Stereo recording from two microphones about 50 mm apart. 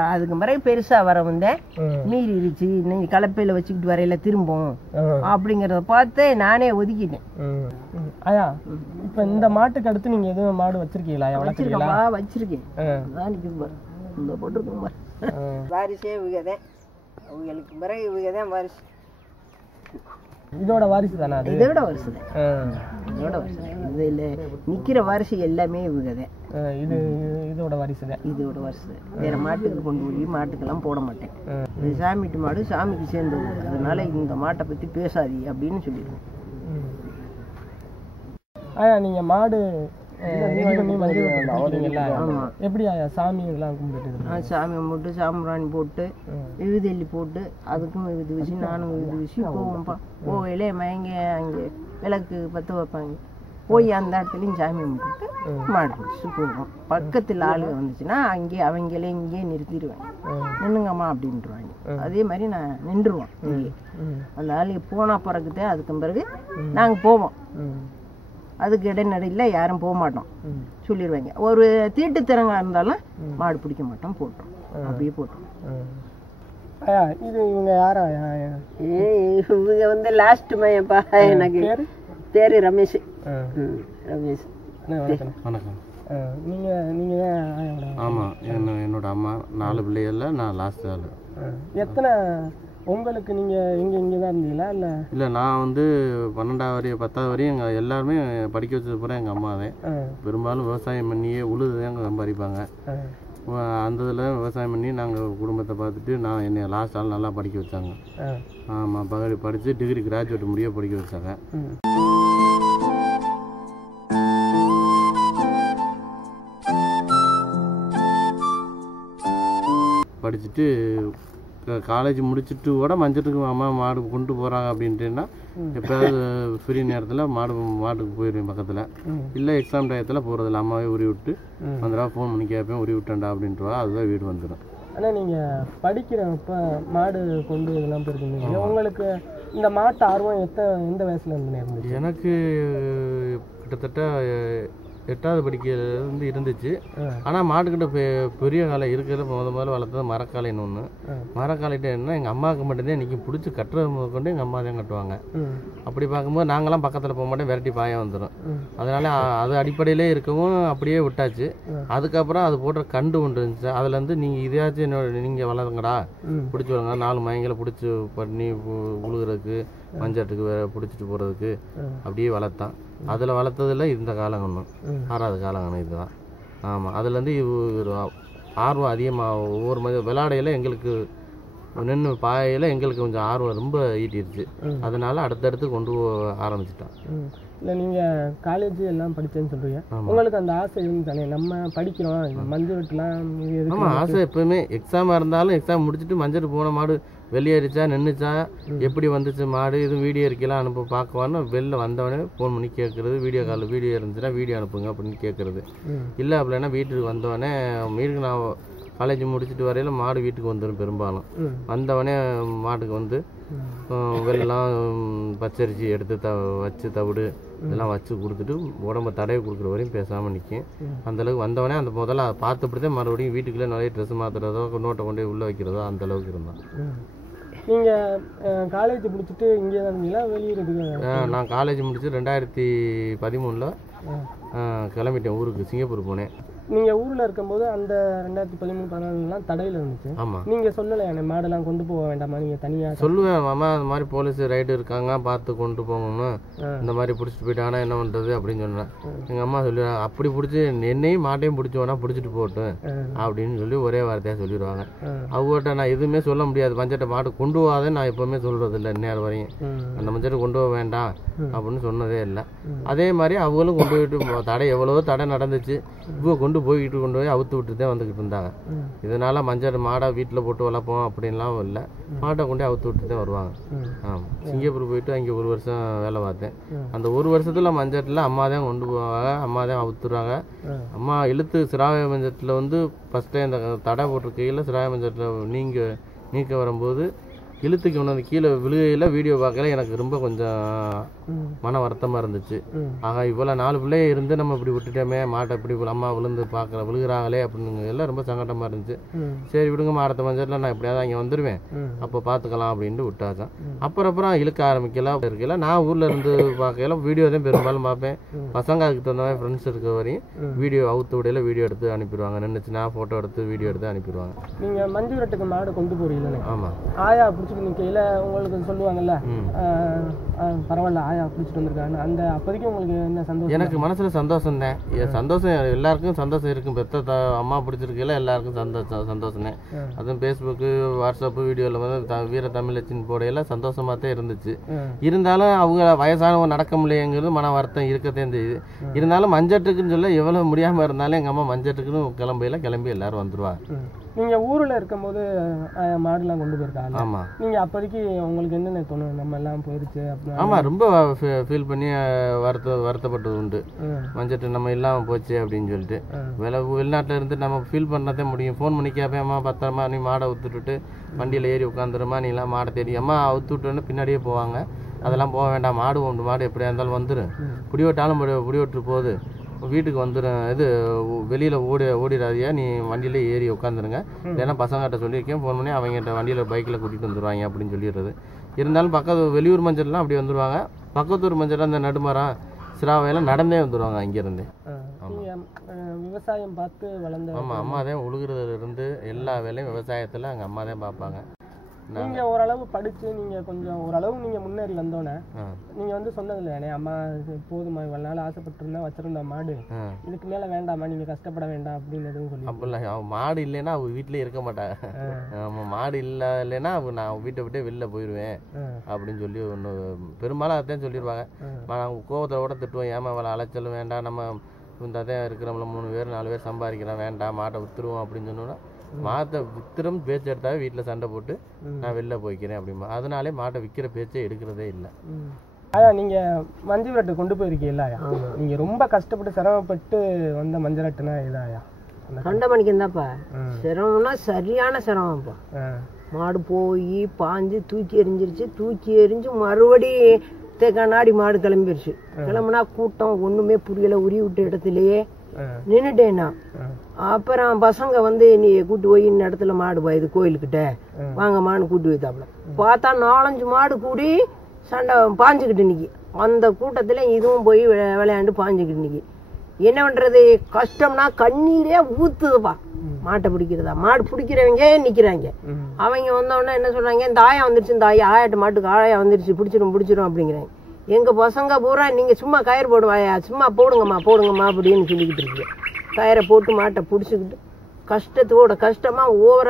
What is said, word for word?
அதுக்கு பிறகு பெருசா வர வந்தேன் மீறிடுச்சு, நீங்க கலப்பையில வச்சுக்கிட்டு வரையில திரும்பும் அப்படிங்கறத பார்த்து நானே ஒதுக்கிட்டேன். ஐயா இப்ப இந்த மாட்டுக்கு அடுத்து நீங்க எதுவும் மாடு வச்சிருக்கீங்களா? வச்சிருக்கா வச்சிருக்கேன் இந்த போட்டிருக்கோம் வாரிசே இவங்கதான், அவங்களுக்கு பிறகு இவங்கதான் வாரிசு. இதோட வாரிசு தானே? இதோட வாரிசு தான், இதோட வாரிசு. இதுல நிக்கிற வாரிசு எல்லாமே இவங்கதான். இது இதோட வாரிசு தான், இதோட வாரிசு. வேற மாட்டுக்கு கொண்டு போய் மாட்டுக்கெல்லாம் போட மாட்டேன். இது சாமிட்டு மாடு, சாமிக்கு சேர்ந்தது, அதனால இந்த மாட்டை பத்தி பேசாதி அப்படின்னு சொல்லிடுவேன். ஆயா நீங்க மாடு எப்படி ஆயா சாமி இதெல்லாம் கும்பிட்டு? சாமி கும்பிட்டு சாம்பிராணி போட்டு விழுதெல்லி போட்டு அதுக்கும் விழுது வச்சு நானும் விழுது வச்சு போவோம்ப்பா. போவையிலே மயங்க அங்கே விளக்கு பற்ற வைப்பாங்க, போய் அந்த இடத்துலையும் சாமி கும்பிட்டு மாடு பிடிச்சி போவோம். பக்கத்தில் ஆளுங்க வந்துச்சுன்னா அங்கேயே அவங்களே இங்கேயே நிறுத்திடுவேன், நின்னுங்கம்மா அப்படின்ட்டுருவாங்க. அதே மாதிரி நான் நின்றுவோம் இங்கே. அந்த ஆளுங்க போனா பிறகுதே அதுக்கு பிறகு நாங்கள் போவோம். அதுக்கு இடைநடையில் யாரும் போக மாட்டோம் சொல்லிடுவாங்க. ஒரு தீட்டுத்திறங்கா இருந்தாலும் மாடு பிடிக்க மாட்டோம், போட்டோம் அப்படியே போட்டோம். இது இவங்க யாரா? இவங்க வந்து லாஸ்ட் மையப்பா. எனக்கு பேரு ரமேஷ். ரமேஷ் வணக்கம். நீங்க நீங்க ஆமா என்னோட அம்மா நாலு பிள்ளைகள்ல நான் லாஸ்ட் ஆளு. எத்தனை உங்களுக்கு நீங்க இங்க இங்க தான் இருந்தீங்களா? இல்ல இல்ல நான் வந்து பன்னெண்டாவது வரையும் பத்தாவது வரையும் எங்க எல்லாருமே படிக்க வச்சது பூரா எங்க அம்மாவே. பெரும்பாலும் விவசாயம் பண்ணியே உழுதுதான் சம்பாதிப்பாங்க. அந்த இதில் விவசாயம் பண்ணி நாங்கள் குடும்பத்தை பார்த்துட்டு நான் என்னை லாஸ்ட் ஆள் நல்லா படிக்க வச்சாங்க. ஆமாம் பகடி படித்து டிகிரி கிராஜுவேட் முடிய படிக்க வச்சாங்க. படிச்சுட்டு காலேஜ் முடிச்சுட்டு கூட மஞ்சட்டுக்கு அம்மா மாடு கொண்டு போகிறாங்க அப்படின்ட்டுன்னா எப்போயாவது ஃப்ரீ நேரத்தில் மாடு மாட்டுக்கு போயிடுவேன் பக்கத்தில். இல்லை எக்ஸாம் டயத்தில் போகிறதில்ல, அம்மாவே உரி விட்டு வந்துடா ஃபோன் பண்ணி கேட்பேன், உரி விட்டேன்டா அப்படின்ட்டுவா, அதுதான் வீடு வந்துடும். ஆனால் நீங்கள் படிக்கிறப்ப மாடு கொண்டு இதெல்லாம் போயிருக்கீங்க, உங்களுக்கு இந்த மாட்டு ஆர்வம் எத்த எந்த வயசுல இருந்து? எனக்கு கிட்டத்தட்ட எட்டாவது படிக்கிறது வந்து இருந்துச்சு. ஆனால் மாட்டுக்கிட்ட பெ பெரிய காலை இருக்கிறத முத முதல்ல வளர்த்தது மரக்காலைன்னு ஒன்று. மரக்காலைகிட்ட என்ன எங்கள் அம்மாவுக்கு மட்டும்தான் இன்றைக்கி பிடிச்சி கட்டுறது முதல் கொண்டு எங்கள் அம்மா தான் கட்டுவாங்க. அப்படி பார்க்கும்போது நாங்களாம் பக்கத்தில் போக மாட்டோம், விரட்டி பாயம் வந்துடும். அதனால அது அடிப்படையிலே இருக்கவும் அப்படியே விட்டாச்சு. அதுக்கப்புறம் அது போடுற கண்டு ஒன்று இருந்துச்சு, அதுலேருந்து நீங்கள் இதையாச்சும் என்னோட நீங்கள் வளருங்கடா பிடிச்சி வளங்க, நாலு மயங்களை பிடிச்சி பண்ணி உழுகிறதுக்கு மஞ்சாட்டுக்கு வேற பிடிச்சிட்டு போகிறதுக்கு அப்படியே வளர்த்தான். அதில் வளர்த்ததில்ல இந்த காலம் ஒன்று ஆறாவது காலங்கன்னு இதுதான். ஆமாம் அதுலேருந்து ஆர்வம் அதிகமாக ஒவ்வொரு மாதிரி விளையாடையில் எங்களுக்கு நின்று பாயையில் எங்களுக்கு கொஞ்சம் ஆர்வம் ரொம்ப ஈட்டிருச்சு. அதனால அடுத்தடுத்து கொண்டு ஆரம்பிச்சிட்டான். இல்லை நீங்கள் காலேஜ் எல்லாம் படித்தேன்னு சொல்கிறீங்க, உங்களுக்கு அந்த ஆசை இருந்துச்சானே நம்ம படிக்கிறோம் மஞ்சள் வெட்டலாம்? ஆமாம் ஆசை எப்போவுமே. எக்ஸாமாக இருந்தாலும் எக்ஸாம் முடிச்சுட்டு மஞ்சள் போன மாடு வெளியேறிச்சா நின்றுச்சா எப்படி வந்துச்சு மாடு எதுவும் வீடியோ இருக்கலாம் அனுப்ப பார்க்குவான்னு வெளில வந்தவொடனே ஃபோன் பண்ணி கேட்குறது, வீடியோ காலில் வீடியோ இருந்துச்சுன்னா வீடியோ அனுப்புங்க அப்படின்னு கேட்குறது. இல்லை அப்படின்னா வீட்டுக்கு வந்தவொடனே வீட்டுக்கு நான் காலேஜ் முடிச்சுட்டு வரையில் மாடு வீட்டுக்கு வந்துடும். பெரும்பாலும் வந்தவொடனே மாட்டுக்கு வந்து வெள்ளம் பச்சரிசி எடுத்து த வச்சு தவிடு இதெல்லாம் வச்சு கொடுத்துட்டு உடம்ப தடவை கொடுக்குற வரையும் பேசாமல் நிற்கும். அந்தளவுக்கு வந்தவொடனே அந்த முதல்ல அதை பார்த்துப்படுத்தே மறுபடியும் வீட்டுக்குள்ளே நிறைய ட்ரெஸ் மாற்றுறதோ நோட்டை கொண்டு உள்ளே வைக்கிறதோ அந்தளவுக்கு இருந்தான். நீங்கள் காலேஜ் முடிச்சுட்டு இங்கே தான் இருந்தீங்களா வெளியே? நான் காலேஜ் முடிச்சு ரெண்டாயிரத்தி பதிமூணில் கிளம்பிட்டேன் ஊருக்கு, சிங்கப்பூர் போனேன். நீங்கள் ஊரில் இருக்கும்போது அந்த ரெண்டாயிரத்தி பதிமூணு பதினாலுலாம் தடையில் இருந்துச்சு. ஆமாம் நீங்கள் சொல்லலை என் மாடெல்லாம் கொண்டு போக வேண்டாமா? நீங்கள் தனியாக? சொல்லுவேன் மாமா அந்த மாதிரி போலீஸ் ரைடு இருக்காங்க பார்த்து கொண்டு போகணும்னு, இந்த மாதிரி பிடிச்சிட்டு போயிட்டாங்கன்னா என்ன பண்ணுறது அப்படின்னு சொன்னேன். எங்கள் அம்மா சொல்லிடுவாங்க, அப்படி பிடிச்சி என்னையும் மாட்டையும் பிடிச்சோன்னா பிடிச்சிட்டு போட்டோம் அப்படின்னு சொல்லி ஒரே வார்த்தையாக சொல்லிடுவாங்க. அவங்ககிட்ட நான் எதுவுமே சொல்ல முடியாது. மஞ்சட்டை மாட்டை கொண்டு போகாதே நான் எப்போவுமே சொல்கிறது இல்லை, நேரம் வரையும் அந்த மஞ்சட்டை கொண்டு போக வேண்டாம் அப்படின்னு சொன்னதே இல்லை. அதே மாதிரி அவங்களும் கொண்டு போயிட்டு தடை எவ்வளவோ தடை நடந்துச்சு, இப்போ கொண்டு போய்கிட்டு கொண்டு போய் அவுத்து விட்டு தான் வந்துக்கிட்டு இருந்தாங்க. இதனால் மஞ்சள் மாடை வீட்டில் போட்டு வளர்ப்போம் அப்படின்லாம் இல்லை, மாட்டை கொண்டு அவுத்து விட்டு தான் வருவாங்க. ஆமாம், சிங்கப்பூர் போயிட்டு அங்கே ஒரு வருஷம் வேலை பார்த்தேன். அந்த ஒரு வருஷத்தில் மஞ்சட்டில் அம்மா தான் கொண்டு போவாங்க, அம்மா தான் அவுத்துறாங்க. அம்மா இழுத்து சிராய மஞ்சத்தில் வந்து ஃபஸ்ட்டே இந்த தடை போட்டிருக்கையில் சிராய மஞ்சத்தில் நீங்கள் நீக்க வரும்போது இழுத்துக்கு ஒன்று அந்த கீழே விழுகையில் வீடியோ பார்க்கல எனக்கு ரொம்ப கொஞ்சம் மன வருத்தமாக இருந்துச்சு. ஆக இவ்வளோ நாலு பிள்ளையே இருந்து நம்ம இப்படி விட்டுட்டோமே, மாட்டை இப்படி அம்மா விழுந்து பார்க்கல விழுகிறாங்களே அப்படின்னு எல்லாம் ரொம்ப சங்கடமாக இருந்துச்சு. சரி விடுங்கம்மா, அடுத்த மஞ்சத்தில் நான் எப்படியாவது அங்கே வந்துடுவேன், அப்போ பார்த்துக்கலாம் அப்படின்ட்டு விட்டாச்சான். அப்புறம் அப்புறம் இழுக்க ஆரம்பிக்கலாம் இருக்கல. நான் ஊரில் இருந்து பார்க்கல வீடியோ தான் பெரும்பாலும் பார்ப்பேன். பசங்க அதுக்கு தகுந்த மாதிரி ஃப்ரெண்ட்ஸ் இருக்க வரையும் வீடியோ அவுத்து விடையில வீடியோ எடுத்து அனுப்பிடுவாங்க, நின்றுச்சுன்னா ஃபோட்டோ எடுத்து வீடியோ எடுத்து அனுப்பிடுவாங்க. நீங்கள் மஞ்சு விரட்டுக்கு மாடு கொண்டு போறீங்களே? ஆமாம். ஆயா பிடிச்சிட்டு நிற்கையில் உங்களுக்கு சொல்லுவாங்கல்ல, பரவாயில்ல ஆயா பிடிச்சிட்டு வந்திருக்காங்க, அந்த அப்போதைக்கு உங்களுக்கு என்ன சந்தோஷம்? எனக்கு மனசில் சந்தோஷம் தான். சந்தோஷம் எல்லாருக்கும் சந்தோஷம் இருக்கும். பெத்த அம்மா பிடிச்சிருக்கையில எல்லாருக்கும் சந்தோஷம் சந்தோஷம் தான். அதுவும் ஃபேஸ்புக்கு வாட்ஸ்அப்பு வீடியோவில் வந்து வீர தமிழச்சின்னு போடையில சந்தோஷமாக தான் இருந்துச்சு. இருந்தாலும் அவங்க வயசானவங்க நடக்க முடியங்கிறது மன வருத்தம் இருக்கத்தான் தெரியுது. இருந்தாலும் மஞ்சட்டுக்குன்னு சொல்ல எவ்வளோ முடியாமல் இருந்தாலும் எங்கள் அம்மா மஞ்சட்டுக்குன்னு கிளம்பையில கிளம்பி எல்லாரும் வந்துடுவாங்க. நீங்கள் ஊரில் இருக்கும்போது மாடுலாம் கொண்டு போயிருக்காங்க. ஆமாம். நீங்கள் அப்போதைக்கு உங்களுக்கு என்னென்ன தோணும், நம்ம எல்லாம் போயிடுச்சு அப்படின்னு? ஆமாம், ரொம்ப ஃபீல் பண்ணி வருத்த வருத்தப்பட்டது உண்டு. மஞ்சட்டு நம்ம இல்லாமல் போச்சு அப்படின்னு சொல்லிட்டு வெளி வெளிநாட்டில் இருந்து நம்ம ஃபீல் பண்ணதே முடியும். ஃபோன் பண்ணி கேட்பேன், அம்மா பத்திரமா நீ மாடை அவுத்துட்டு வண்டியில் ஏறி உட்காந்துருமா, நீலாம் மாடை தேடி அம்மா அவுத்து விட்டுன்னு பின்னாடியே போவாங்க. அதெல்லாம் போக வேண்டாம், மாடு உண்டு, மாடு எப்படியா இருந்தாலும் வந்துடும், புடி விட்டாலும் புடி விட்டு போகுது, வீட்டுக்கு வந்துடும், இது வெளியில் ஓடி ஓடிடாதியா, நீ வண்டியிலே ஏறி உட்காந்துருங்க, இல்லைன்னா பசங்கள்கிட்ட சொல்லியிருக்கேன் ஃபோன் பண்ணி அவங்ககிட்ட வண்டியில் பைக்கில் கூட்டிகிட்டு வந்துடுவாங்க அப்படின்னு சொல்லிடுறது. இருந்தாலும் பக்கத்து வெளியூர் மஞ்சள்லாம் அப்படி வந்துடுவாங்க. பக்கத்தூர் மஞ்சள் அந்த நடுமரம் சிராவையெல்லாம் நடந்தே வந்துடுவாங்க அங்கேருந்து. விவசாயம் பார்த்து வளர்ந்த ஆமாம், அம்மா தான் உழுகிறதுலேருந்து எல்லா வேலையும் விவசாயத்தில் அங்கே அம்மா தான் பார்ப்பாங்க. நீங்கள் ஓரளவு படித்து நீங்கள் கொஞ்சம் ஓரளவு நீங்கள் முன்னேறி வந்தோன்னே நீங்கள் வந்து சொன்னதில்லை ஏன்னா அம்மா போதுமா இவ்வளோ நாள் ஆசைப்பட்டிருந்தா வச்சிருந்தா மாடு, இதுக்கு மேலே வேண்டாமா, நீங்கள் கஷ்டப்பட வேண்டாம் அப்படின்னு எதுவும் சொல்லி? அப்படிலாம் அவன் மாடு இல்லைன்னா அவங்க வீட்டிலே இருக்க மாட்டாங்க. ஆமாம், மாடு இல்லை இல்லைன்னா அவங்க நான் வீட்டை விட்டே வெளில போயிடுவேன் அப்படின்னு சொல்லி ஒன்று பெரும்பாலும் அதைத்தான் சொல்லிடுவாங்க. நான் கோவத்தில் கூட திட்டுவேன், ஏமா அவளை அலைச்சலும் வேண்டாம், நம்ம இந்த தான் இருக்கிறவங்கள மூணு பேர் நாலு பேர் சம்பாதிக்கிறோம், வேண்டாம் மாட்டை விற்றுருவோம் அப்படின்னு சொன்னோன்னா மாட்டை வித்திரம் பேச்சு எடுத்தாவே வீட்டில் சண்டை போட்டு நான் வெளில போய்க்கிறேன் அப்படிமா. அதனாலே மாட்டை விற்கிற பேச்சே எடுக்கிறதே இல்லை. ஆயா நீங்கள் மஞ்சு விரட்டு கொண்டு போயிருக்கீங்களா? நீங்கள் ரொம்ப கஷ்டப்பட்டு சிரமப்பட்டு வந்த மஞ்சள் விரட்டுனா இதாயா? கண்ட மணிக்கு இருந்தாப்பா சிரமம்னா சரியான சிரமம்ப்பா. மாடு போய் பாஞ்சு தூக்கி எறிஞ்சிருச்சு, தூக்கி எறிஞ்சு மறுபடி கண்ணாடி மாடு கிளம்பிருச்சு. கிளம்புனா கூட்டம் ஒண்ணுமே புரியல, உரி விட்ட இடத்துலயே நின்னுட்டேன்னா அப்புறம் பசங்க வந்து நீ கூட்டு போய் இந்த இடத்துல மாடு பாயுது கோயிலுக்கிட்ட வாங்க மாடு கூட்டு போய்தாப்புல பார்த்தா நாலஞ்சு மாடு கூடி சண்டை பாஞ்சுக்கிட்டு நிக்கி. அந்த கூட்டத்துல இதுவும் போய் விளையாண்டு பாஞ்சுக்கிட்டு நிக்கி. என்ன பண்றது, கஷ்டம்னா கண்ணீரே ஊத்துதுப்பா. மாட்டை பிடிக்கிறதா, மாடு பிடிக்கிறவங்க நிக்கிறாங்க. அவங்க வந்தோடனே என்ன சொல்றாங்க, இந்த ஆயா வந்துருச்சு, இந்த ஆயா ஆயாட்ட மாட்டுக்கு ஆயா வந்துருச்சு, பிடிச்சிரும் பிடிச்சிரும் அப்படிங்கிறாங்க. எங்க பசங்க பூரா நீங்க சும்மா கயிறு போடுவாயா, சும்மா போடுங்கம்மா போடுங்கம்மா அப்படின்னு சொல்லிக்கிட்டு இருக்கு. கயிறை போட்டு மாட்டை பிடிச்சிக்கிட்டு கஷ்டத்தோட கஷ்டமா ஓவரா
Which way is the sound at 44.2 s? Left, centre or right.
Centre.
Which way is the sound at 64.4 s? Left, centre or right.
Centre.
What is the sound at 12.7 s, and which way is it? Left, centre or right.
Speech, centre.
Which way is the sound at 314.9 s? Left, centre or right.
Centre.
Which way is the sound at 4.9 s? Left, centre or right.
Centre.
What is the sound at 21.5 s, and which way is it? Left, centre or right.
Speech, centre.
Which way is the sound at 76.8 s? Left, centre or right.
Centre.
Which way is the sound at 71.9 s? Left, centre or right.
Centre.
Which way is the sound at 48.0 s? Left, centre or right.
Centre.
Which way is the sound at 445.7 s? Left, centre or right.
Right.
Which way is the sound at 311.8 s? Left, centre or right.
Centre.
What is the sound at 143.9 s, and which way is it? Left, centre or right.
Speech, centre.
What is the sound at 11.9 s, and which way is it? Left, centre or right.
Speech, centre.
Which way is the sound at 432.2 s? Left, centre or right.
Centre.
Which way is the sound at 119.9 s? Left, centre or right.
Centre.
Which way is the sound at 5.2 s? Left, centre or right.
Right.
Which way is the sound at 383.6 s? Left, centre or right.
Centre.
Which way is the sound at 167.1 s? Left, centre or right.
Centre.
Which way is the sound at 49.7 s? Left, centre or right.
Right.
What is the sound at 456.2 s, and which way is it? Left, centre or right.
A man's voice, centre.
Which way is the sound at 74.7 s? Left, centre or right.
Centre.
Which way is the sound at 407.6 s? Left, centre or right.
Centre.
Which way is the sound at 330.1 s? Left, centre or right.
Centre.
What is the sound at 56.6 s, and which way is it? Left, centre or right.
Speech, centre.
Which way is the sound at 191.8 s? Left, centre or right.
Centre.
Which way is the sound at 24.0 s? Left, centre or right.
Centre.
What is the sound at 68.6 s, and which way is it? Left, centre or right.
Speech, centre.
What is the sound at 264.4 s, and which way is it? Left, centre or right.
Speech, centre.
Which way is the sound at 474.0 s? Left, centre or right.
Right.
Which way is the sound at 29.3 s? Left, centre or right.
Right.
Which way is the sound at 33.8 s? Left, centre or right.
Centre.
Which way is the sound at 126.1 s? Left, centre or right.
Centre.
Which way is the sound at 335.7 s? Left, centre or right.
Centre.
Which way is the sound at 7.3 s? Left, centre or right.
Centre.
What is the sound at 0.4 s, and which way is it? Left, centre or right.
Speech, right.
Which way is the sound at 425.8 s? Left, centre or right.
Centre.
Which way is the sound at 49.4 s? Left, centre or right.
Centre.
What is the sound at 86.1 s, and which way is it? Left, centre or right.
Speech, centre.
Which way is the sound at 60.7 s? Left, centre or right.
Centre.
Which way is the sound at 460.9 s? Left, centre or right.
Right.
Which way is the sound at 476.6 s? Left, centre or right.
Right.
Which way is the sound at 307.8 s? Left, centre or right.
Centre.